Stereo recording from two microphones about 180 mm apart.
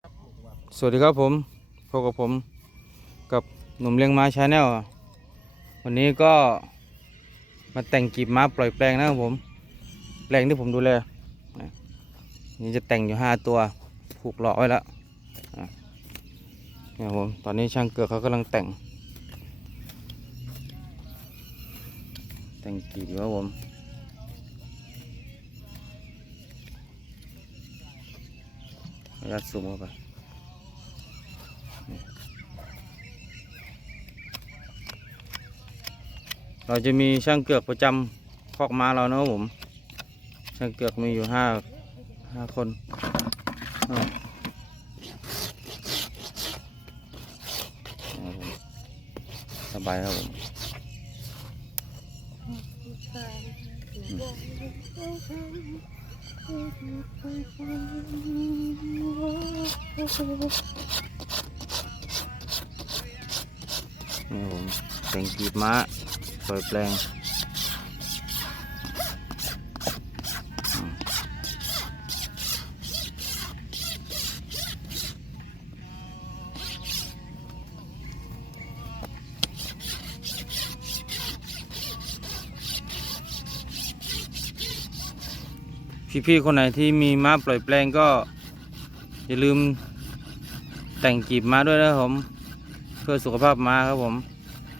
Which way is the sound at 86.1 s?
Centre (ahead or behind).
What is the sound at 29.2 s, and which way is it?
Speech, centre (ahead or behind).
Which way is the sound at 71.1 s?
10° left (ahead or behind).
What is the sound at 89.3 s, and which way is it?
Speech, 5° left (ahead or behind).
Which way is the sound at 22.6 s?
5° left (ahead or behind).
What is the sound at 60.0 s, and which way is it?
Speech, 10° left (ahead or behind).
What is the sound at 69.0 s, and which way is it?
Zipper, 15° left (ahead or behind).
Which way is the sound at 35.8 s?
5° left (ahead or behind).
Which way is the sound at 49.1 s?
5° left (ahead or behind).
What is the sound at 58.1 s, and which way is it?
Humming, 25° left (ahead or behind).